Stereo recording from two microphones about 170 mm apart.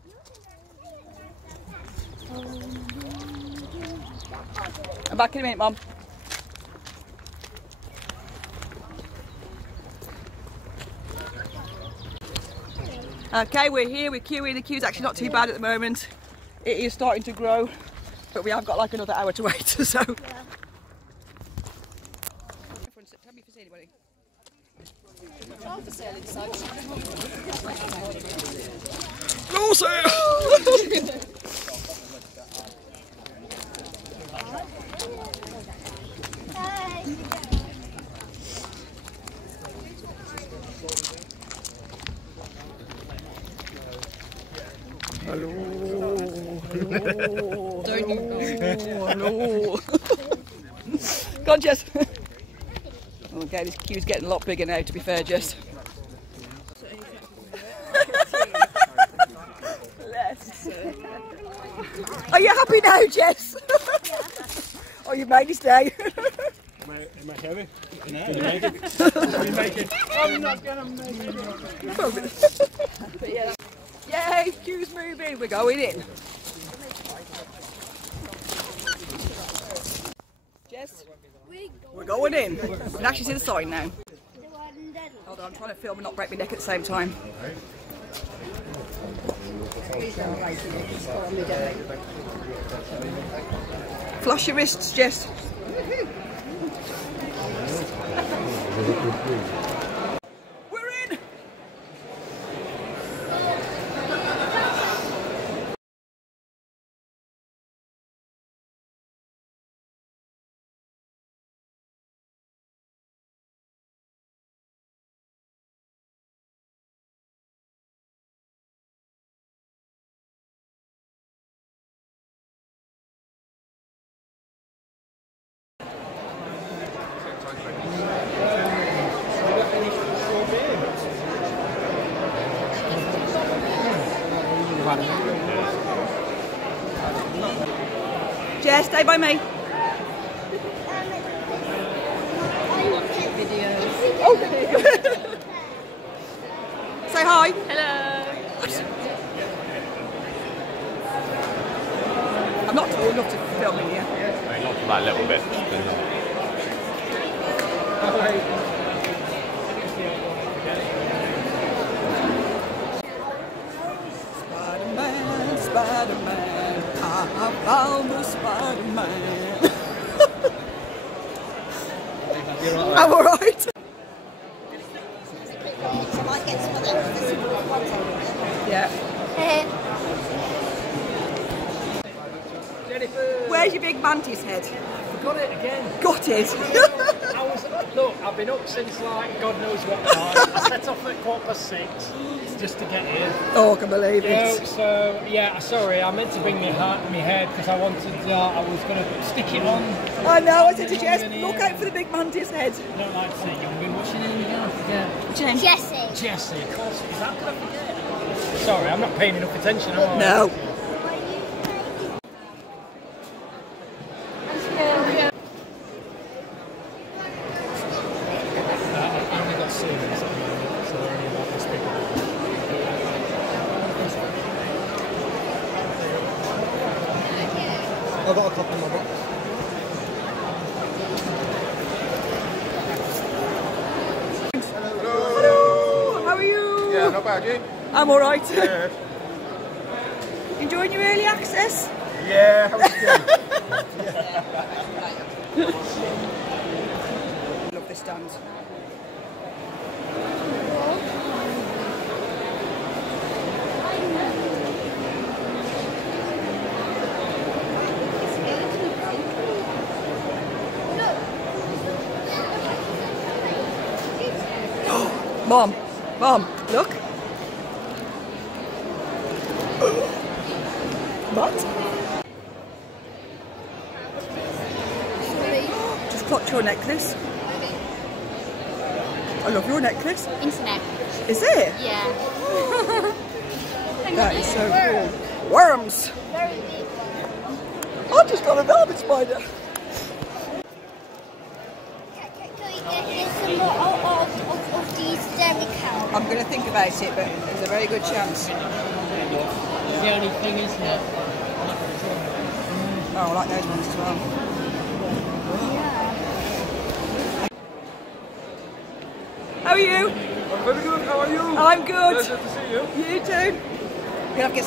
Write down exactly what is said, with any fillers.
I'm back in a minute, Mum. Okay, we're here, we're queuing. The queue's actually not too bad at the moment. It is starting to grow, but we have got like another hour to wait, so. Yeah. Tell me if you see anybody. Oh, for sale inside. No sale! Hello. Hello. Don't you know? Hello. Go on, Jess. Okay, this queue's getting a lot bigger now, to be fair, Jess. Less. Are you happy now, Jess? Oh, you've made this day. Am I, am I heavy? No. Can you make it? Can you make it? I'm not gonna make it. But yeah. Yay, queue's moving, we're going in. Jess, we're going in. You can actually see the sign now. Hold on, I'm trying to film and not break my neck at the same time. Flush your wrists, Jess. Jess, stay by me. Oh. Say hi. Hello. I'm not tall enough to film in here. Not for that little bit. Spider-Man, Spider-Man, I found the Spider-Man. I'm alright. Yeah. Where's your big mantis head? Got it again. Got it. I was, look, I've been up since like God knows what time. I set off at quarter past six just to get here. Oh, I can believe it. You know, so yeah, sorry, I meant to bring my hat, my head because I wanted. Uh, I was going to stick it on. I know. I said to Jess, look out for the big mantis head. I don't like to say young. What's your name again? I forget. What's your name? Jessie. Jessie. Of course. Is that what I forget? Sorry, I'm not paying enough attention. Am I? No. I've got a couple in my box. Hello. Hello. How are you? Yeah, not bad, you? I'm alright. Yeah. Enjoying your early access? Yeah, how are you? Love this stand. Mom, Mom, look. What? Just clutch your necklace. I love your necklace. Internet. Is it? Yeah. That is so cool. Worms. Very big. I just got a velvet spider. I'm going to think about it, but there's a very good chance. The only thing, isn't it? Mm. Oh, I like those ones as well. Yeah. How are you? I'm very good, how are you? I'm good. Pleasure to see you. You too. You're gonna have to get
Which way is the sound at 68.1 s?
40° right (ahead or behind).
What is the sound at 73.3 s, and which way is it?
Speech, 25° right (ahead or behind).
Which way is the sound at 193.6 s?
30° left (ahead or behind).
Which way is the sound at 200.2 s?
20° left (ahead or behind).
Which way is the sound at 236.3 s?
15° left (ahead or behind).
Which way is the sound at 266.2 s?
Centre (ahead or behind).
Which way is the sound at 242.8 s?
5° left (ahead or behind).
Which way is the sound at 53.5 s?
5° right (ahead or behind).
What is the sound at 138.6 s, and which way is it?
A man's voice, 15° left (ahead or behind).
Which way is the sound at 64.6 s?
15° left (ahead or behind).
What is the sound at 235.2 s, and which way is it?
Music, centre (ahead or behind).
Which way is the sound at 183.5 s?
15° left (ahead or behind).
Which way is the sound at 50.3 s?
25° right (ahead or behind).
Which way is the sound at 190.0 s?
15° left (ahead or behind).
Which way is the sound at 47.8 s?
60° right (ahead or behind).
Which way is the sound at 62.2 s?
15° left (ahead or behind).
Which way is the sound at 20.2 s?
15° left (ahead or behind).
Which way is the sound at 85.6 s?
10° left (ahead or behind).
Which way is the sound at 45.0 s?
5° right (ahead or behind).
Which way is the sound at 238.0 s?
15° left (ahead or behind).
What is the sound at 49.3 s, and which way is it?
Speech, 15° right (ahead or behind).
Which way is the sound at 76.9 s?
25° right (ahead or behind).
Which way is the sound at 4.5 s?
Centre (ahead or behind).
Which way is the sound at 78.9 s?
Centre (ahead or behind).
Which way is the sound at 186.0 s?
15° left (ahead or behind).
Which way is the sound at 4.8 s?
Centre (ahead or behind).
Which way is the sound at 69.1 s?
5° left (ahead or behind).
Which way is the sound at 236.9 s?
Centre (ahead or behind).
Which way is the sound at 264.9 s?
5° left (ahead or behind).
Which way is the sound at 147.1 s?
5° left (ahead or behind).